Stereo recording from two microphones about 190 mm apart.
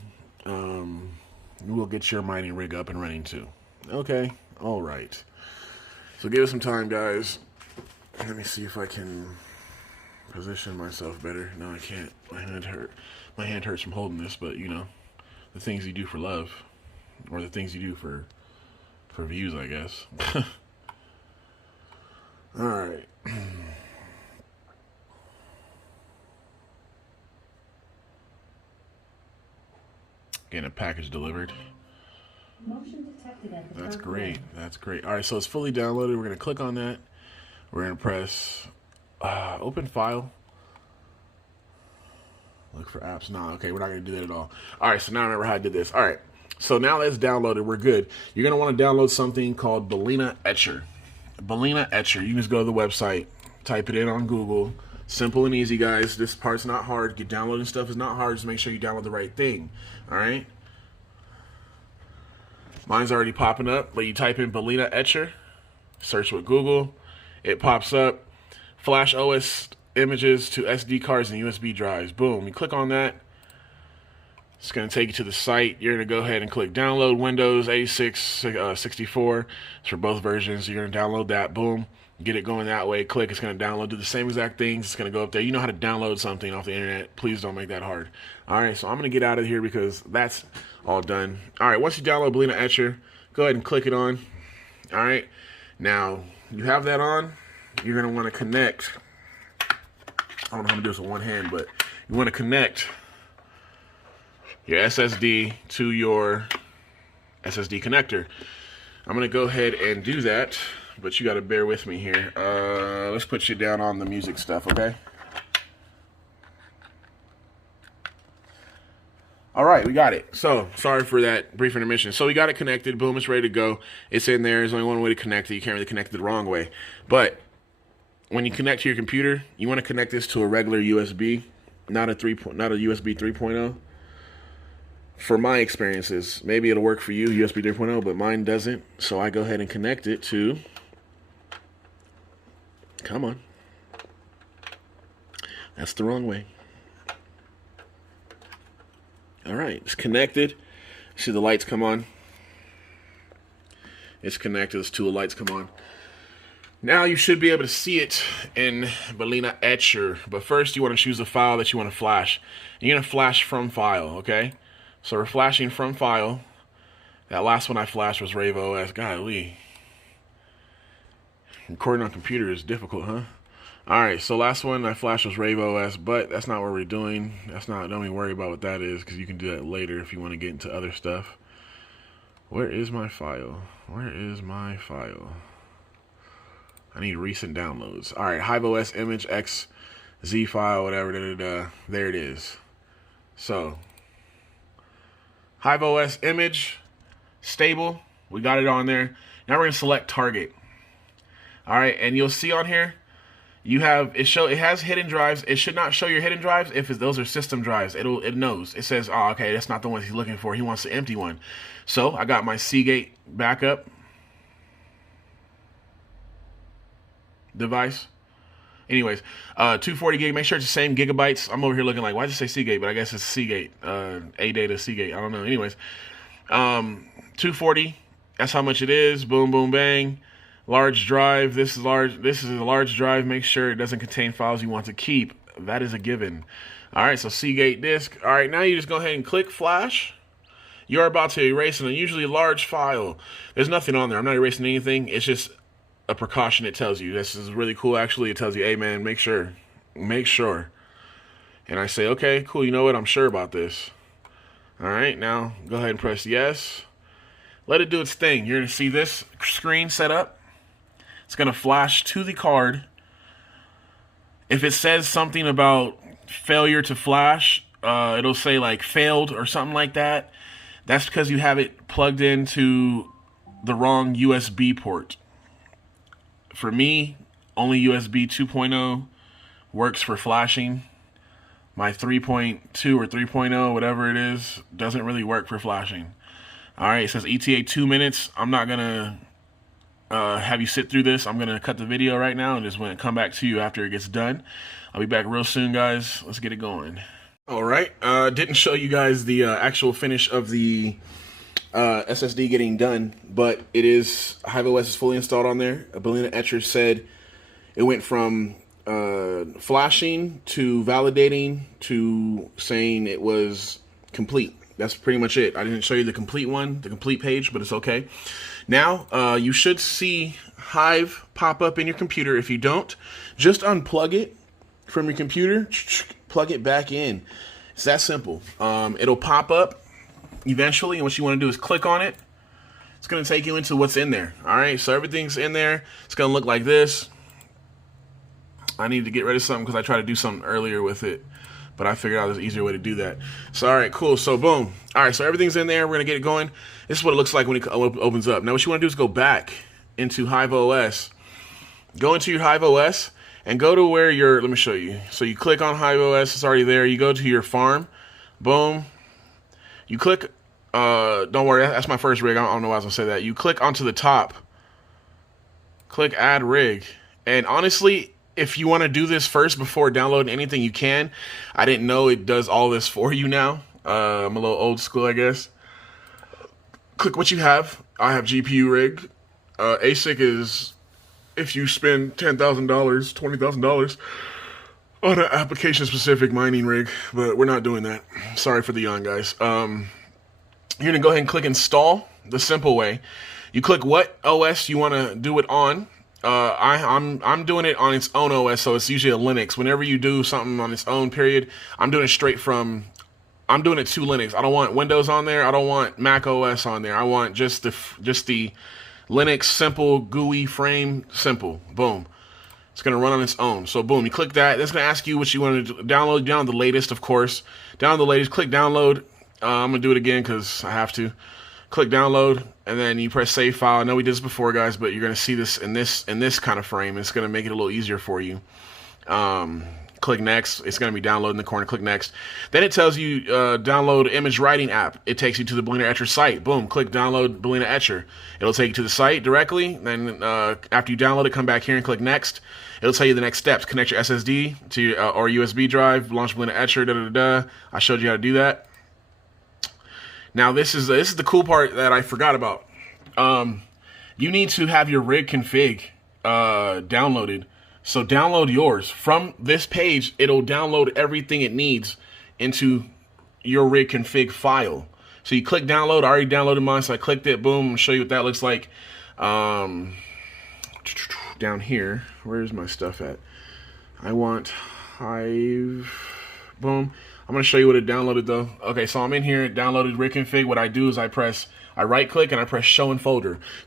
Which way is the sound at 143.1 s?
Centre (ahead or behind).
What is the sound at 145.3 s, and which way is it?
Camera, centre (ahead or behind).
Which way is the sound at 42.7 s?
25° right (ahead or behind).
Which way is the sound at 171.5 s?
Centre (ahead or behind).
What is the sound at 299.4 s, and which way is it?
Speech, 5° right (ahead or behind).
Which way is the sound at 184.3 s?
5° right (ahead or behind).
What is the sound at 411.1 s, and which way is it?
Speech, 10° left (ahead or behind).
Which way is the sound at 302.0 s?
10° right (ahead or behind).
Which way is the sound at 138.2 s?
5° left (ahead or behind).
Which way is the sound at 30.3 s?
5° left (ahead or behind).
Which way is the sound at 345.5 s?
5° right (ahead or behind).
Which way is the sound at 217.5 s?
5° left (ahead or behind).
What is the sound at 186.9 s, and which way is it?
Speech, 5° right (ahead or behind).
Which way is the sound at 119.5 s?
5° left (ahead or behind).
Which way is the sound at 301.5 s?
15° left (ahead or behind).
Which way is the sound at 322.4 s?
Centre (ahead or behind).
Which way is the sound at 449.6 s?
Centre (ahead or behind).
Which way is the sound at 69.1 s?
10° right (ahead or behind).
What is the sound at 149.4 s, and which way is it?
Speech, 5° left (ahead or behind).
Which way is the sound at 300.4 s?
15° left (ahead or behind).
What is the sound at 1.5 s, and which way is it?
Speech, 25° right (ahead or behind).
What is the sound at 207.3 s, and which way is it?
Speech, 5° left (ahead or behind).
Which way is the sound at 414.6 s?
Centre (ahead or behind).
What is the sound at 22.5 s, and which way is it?
Speech, 15° right (ahead or behind).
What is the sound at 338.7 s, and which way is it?
Speech, 5° right (ahead or behind).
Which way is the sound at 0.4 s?
40° right (ahead or behind).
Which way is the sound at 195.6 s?
Centre (ahead or behind).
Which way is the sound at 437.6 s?
5° right (ahead or behind).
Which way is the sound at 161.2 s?
5° right (ahead or behind).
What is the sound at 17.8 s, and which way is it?
Speech, 20° right (ahead or behind).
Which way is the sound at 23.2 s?
20° right (ahead or behind).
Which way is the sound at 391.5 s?
Centre (ahead or behind).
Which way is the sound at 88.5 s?
20° right (ahead or behind).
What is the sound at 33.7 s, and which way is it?
Speech, 5° right (ahead or behind).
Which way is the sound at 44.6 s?
5° right (ahead or behind).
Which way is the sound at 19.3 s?
Centre (ahead or behind).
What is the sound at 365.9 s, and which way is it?
A man's voice, centre (ahead or behind).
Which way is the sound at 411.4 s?
5° right (ahead or behind).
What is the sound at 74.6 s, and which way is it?
Speech, centre (ahead or behind).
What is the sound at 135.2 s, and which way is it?
Speech, centre (ahead or behind).